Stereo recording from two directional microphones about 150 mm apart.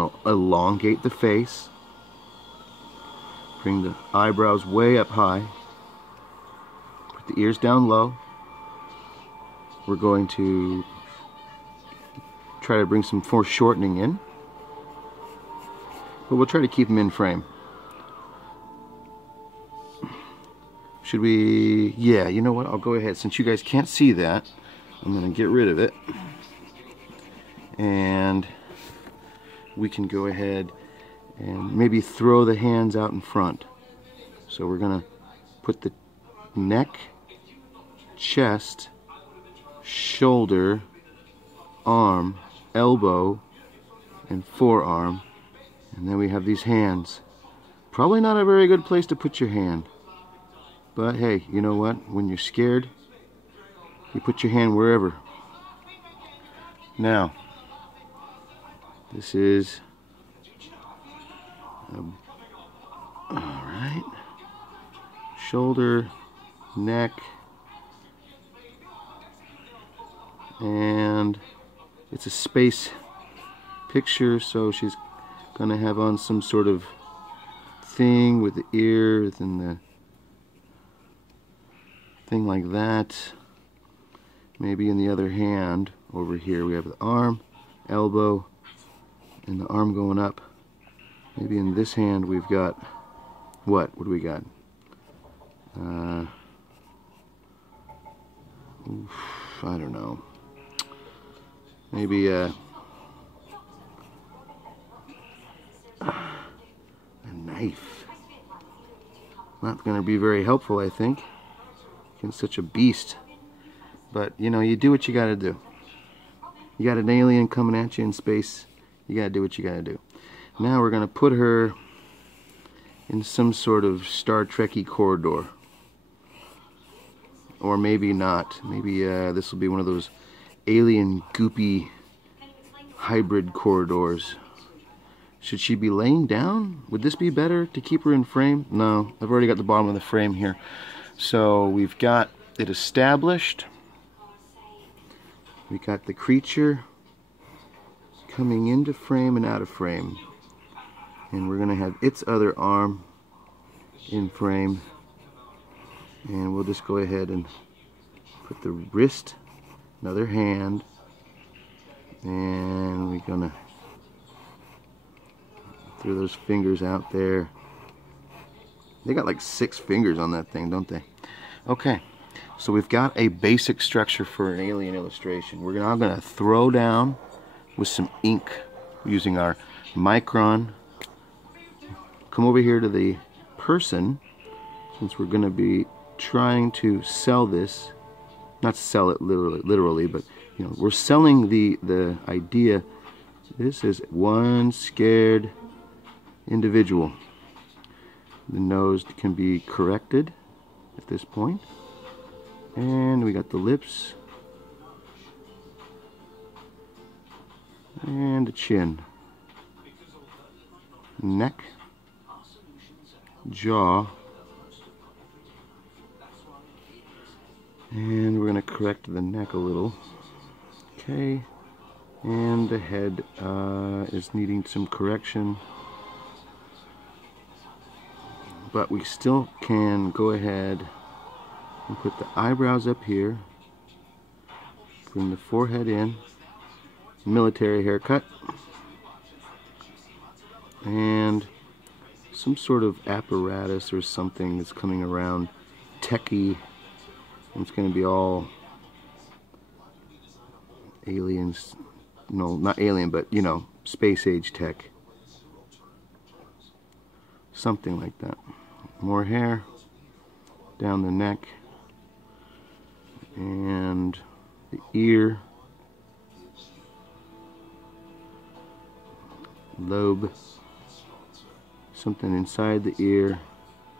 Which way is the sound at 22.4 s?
15° right (ahead or behind).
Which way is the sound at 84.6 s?
5° left (ahead or behind).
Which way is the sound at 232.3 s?
10° left (ahead or behind).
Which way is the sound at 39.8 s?
5° left (ahead or behind).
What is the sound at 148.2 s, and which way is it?
Speech, 10° right (ahead or behind).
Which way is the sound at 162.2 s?
10° right (ahead or behind).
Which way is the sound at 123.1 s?
Centre (ahead or behind).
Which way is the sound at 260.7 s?
10° left (ahead or behind).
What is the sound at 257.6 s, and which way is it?
Speech, 10° left (ahead or behind).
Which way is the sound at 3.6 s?
10° left (ahead or behind).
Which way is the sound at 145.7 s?
10° right (ahead or behind).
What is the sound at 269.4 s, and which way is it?
Music, 15° left (ahead or behind).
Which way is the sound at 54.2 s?
5° left (ahead or behind).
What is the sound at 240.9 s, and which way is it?
Speech, 10° left (ahead or behind).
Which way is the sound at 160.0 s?
5° right (ahead or behind).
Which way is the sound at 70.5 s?
5° left (ahead or behind).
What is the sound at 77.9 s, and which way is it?
Speech, 10° left (ahead or behind).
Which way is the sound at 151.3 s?
15° right (ahead or behind).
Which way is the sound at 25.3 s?
40° left (ahead or behind).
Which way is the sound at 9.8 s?
5° left (ahead or behind).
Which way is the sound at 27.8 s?
40° left (ahead or behind).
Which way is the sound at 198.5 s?
15° left (ahead or behind).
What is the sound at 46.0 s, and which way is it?
Speech, 5° left (ahead or behind).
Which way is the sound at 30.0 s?
10° right (ahead or behind).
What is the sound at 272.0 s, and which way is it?
Speech, 15° left (ahead or behind).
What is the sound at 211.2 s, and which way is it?
Speech, 5° left (ahead or behind).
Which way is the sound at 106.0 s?
5° right (ahead or behind).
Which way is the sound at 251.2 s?
10° left (ahead or behind).